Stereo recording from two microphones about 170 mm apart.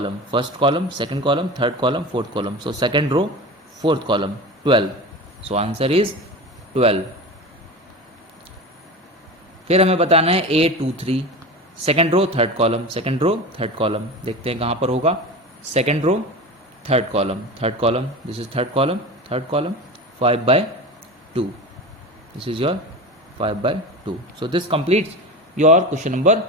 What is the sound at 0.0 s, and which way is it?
Speech, 30° right (ahead or behind).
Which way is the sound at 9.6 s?
35° right (ahead or behind).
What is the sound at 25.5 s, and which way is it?
Speech, 45° right (ahead or behind).